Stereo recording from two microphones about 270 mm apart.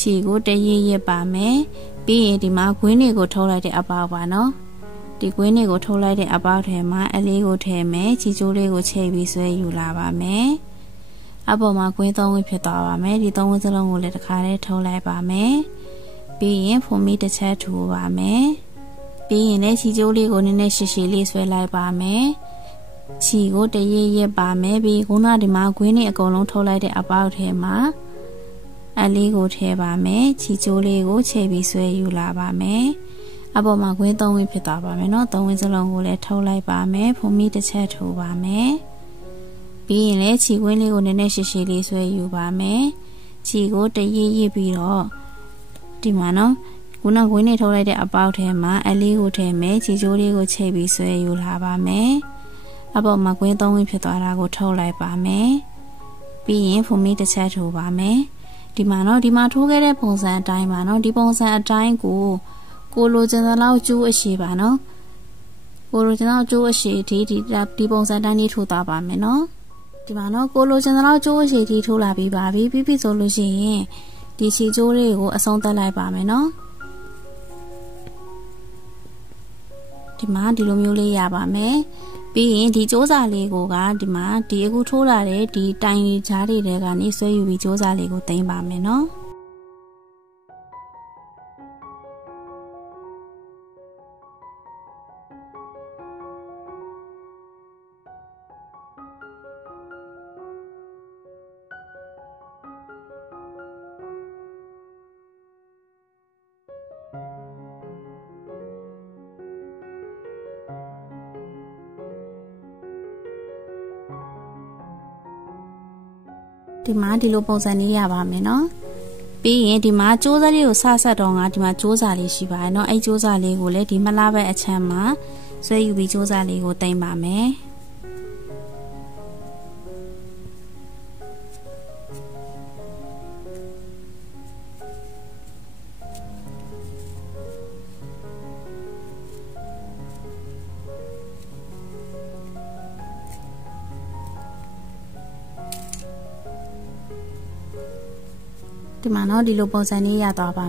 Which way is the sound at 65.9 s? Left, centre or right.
Centre.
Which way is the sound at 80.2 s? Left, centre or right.
Centre.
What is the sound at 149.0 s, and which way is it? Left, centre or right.
Speech, centre.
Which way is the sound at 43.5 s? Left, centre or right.
Right.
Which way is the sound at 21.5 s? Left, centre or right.
Centre.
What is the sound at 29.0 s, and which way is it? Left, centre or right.
Speech, right.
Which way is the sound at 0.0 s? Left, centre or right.
Right.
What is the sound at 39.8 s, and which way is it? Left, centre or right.
Speech, centre.